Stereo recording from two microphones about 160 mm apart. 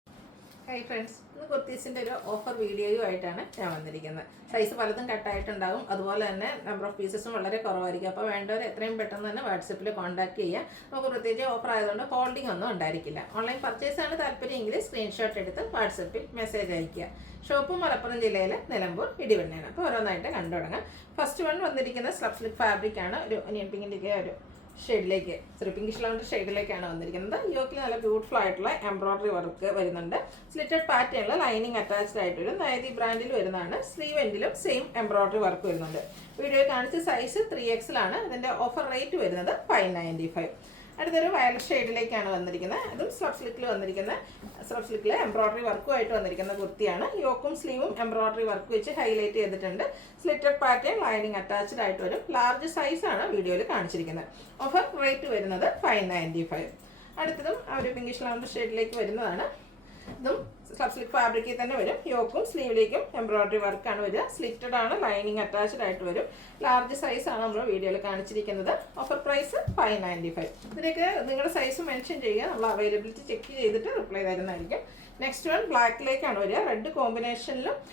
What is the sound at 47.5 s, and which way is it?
A woman's voice, 15° left (ahead or behind).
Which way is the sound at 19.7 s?
15° left (ahead or behind).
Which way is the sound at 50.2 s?
10° left (ahead or behind).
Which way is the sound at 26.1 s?
15° left (ahead or behind).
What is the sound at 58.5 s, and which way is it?
A woman's voice, 15° left (ahead or behind).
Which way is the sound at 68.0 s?
15° left (ahead or behind).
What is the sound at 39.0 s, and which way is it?
A woman's voice, 15° left (ahead or behind).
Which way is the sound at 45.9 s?
15° left (ahead or behind).